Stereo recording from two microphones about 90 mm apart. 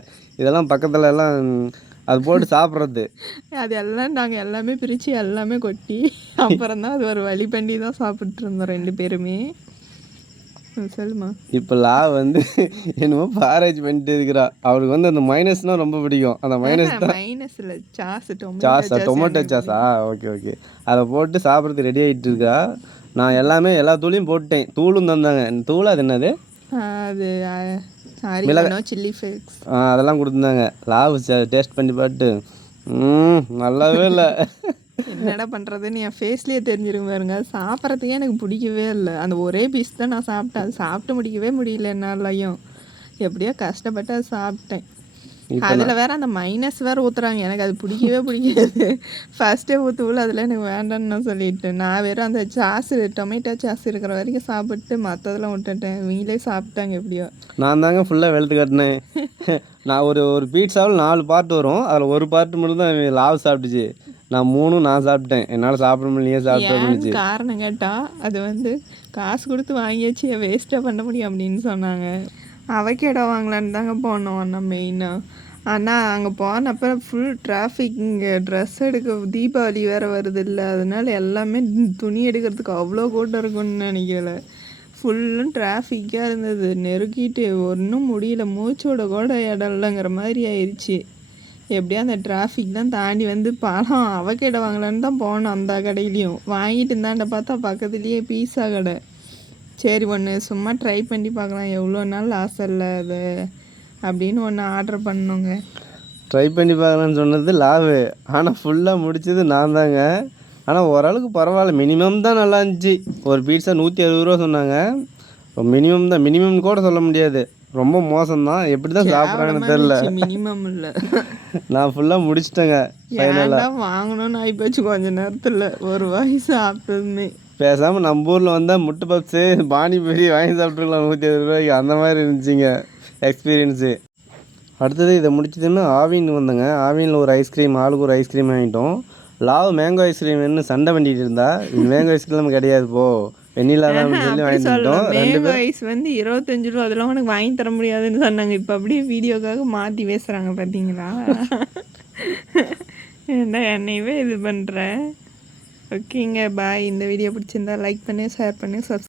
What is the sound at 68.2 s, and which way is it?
Speech, 65° right (ahead or behind).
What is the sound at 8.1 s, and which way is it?
Speech, 35° right (ahead or behind).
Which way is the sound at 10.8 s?
40° right (ahead or behind).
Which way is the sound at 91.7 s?
50° right (ahead or behind).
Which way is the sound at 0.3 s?
45° right (ahead or behind).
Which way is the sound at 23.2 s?
45° right (ahead or behind).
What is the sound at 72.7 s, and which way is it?
Speech, 40° right (ahead or behind).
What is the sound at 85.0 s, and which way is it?
Speech, 35° right (ahead or behind).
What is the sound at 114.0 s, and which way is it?
Speech, 35° right (ahead or behind).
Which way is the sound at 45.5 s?
50° right (ahead or behind).